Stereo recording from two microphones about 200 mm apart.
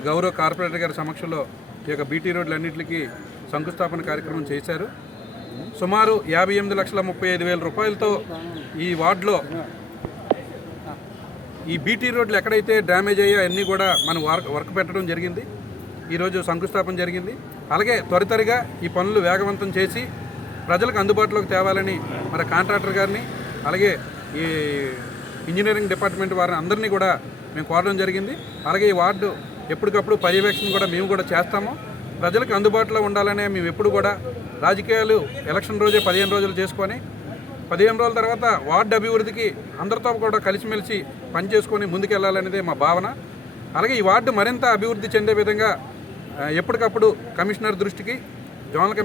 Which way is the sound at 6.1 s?
Centre (ahead or behind).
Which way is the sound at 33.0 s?
5° left (ahead or behind).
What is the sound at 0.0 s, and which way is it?
Speech, centre (ahead or behind).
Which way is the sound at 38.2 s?
Centre (ahead or behind).